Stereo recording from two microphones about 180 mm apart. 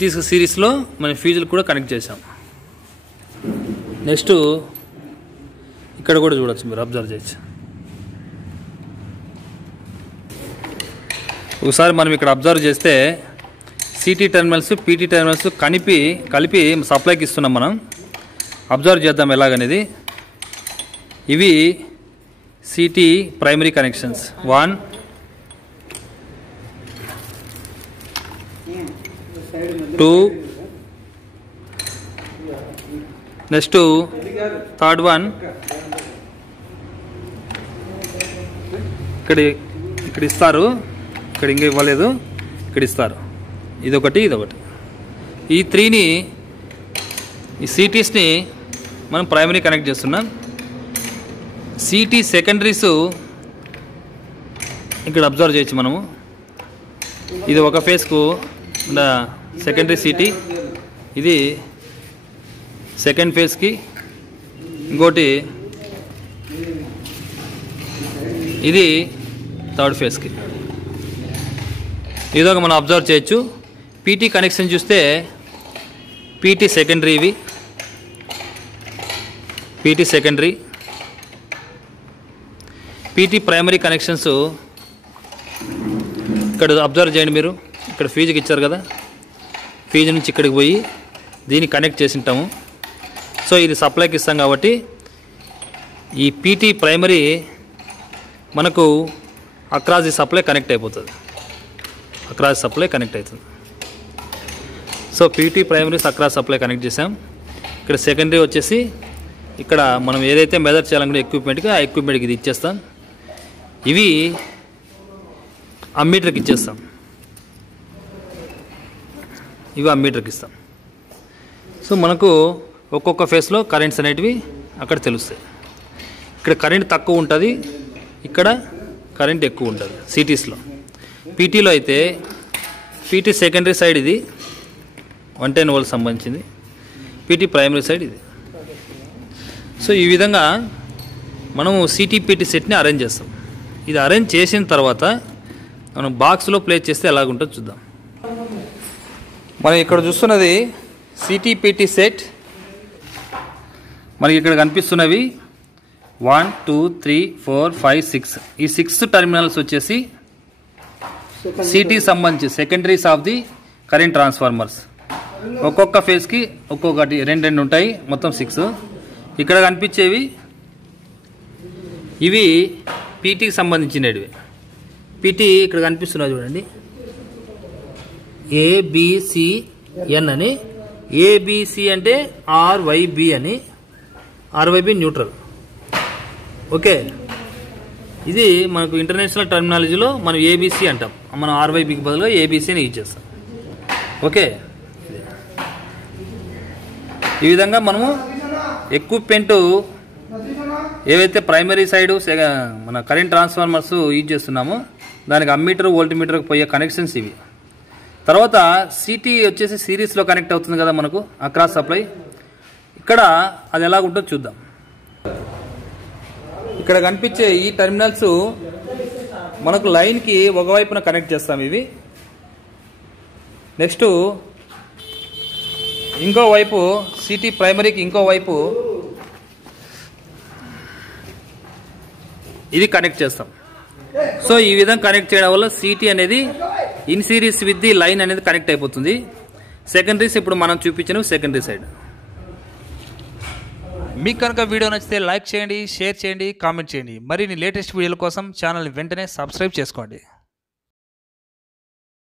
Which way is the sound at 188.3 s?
15° right (ahead or behind).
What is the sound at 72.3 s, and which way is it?
Speech, centre (ahead or behind).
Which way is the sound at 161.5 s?
10° right (ahead or behind).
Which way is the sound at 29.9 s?
5° left (ahead or behind).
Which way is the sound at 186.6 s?
15° right (ahead or behind).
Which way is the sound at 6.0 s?
25° right (ahead or behind).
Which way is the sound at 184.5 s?
15° right (ahead or behind).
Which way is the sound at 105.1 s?
10° right (ahead or behind).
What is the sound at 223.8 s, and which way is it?
A man's voice, 15° left (ahead or behind).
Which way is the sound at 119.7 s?
10° left (ahead or behind).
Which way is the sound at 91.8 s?
5° left (ahead or behind).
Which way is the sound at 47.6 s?
5° left (ahead or behind).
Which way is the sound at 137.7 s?
Centre (ahead or behind).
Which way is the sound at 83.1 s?
Centre (ahead or behind).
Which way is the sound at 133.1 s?
Centre (ahead or behind).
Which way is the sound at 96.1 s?
Centre (ahead or behind).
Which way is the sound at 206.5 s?
10° right (ahead or behind).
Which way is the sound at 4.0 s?
25° right (ahead or behind).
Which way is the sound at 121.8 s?
10° left (ahead or behind).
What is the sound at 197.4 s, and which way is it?
A man's voice, 10° right (ahead or behind).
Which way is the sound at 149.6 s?
5° right (ahead or behind).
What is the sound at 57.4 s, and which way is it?
Speech, 10° left (ahead or behind).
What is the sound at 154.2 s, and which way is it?
A man's voice, 5° right (ahead or behind).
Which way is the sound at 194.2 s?
10° right (ahead or behind).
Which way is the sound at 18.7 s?
5° right (ahead or behind).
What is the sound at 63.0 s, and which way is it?
Speech, 10° left (ahead or behind).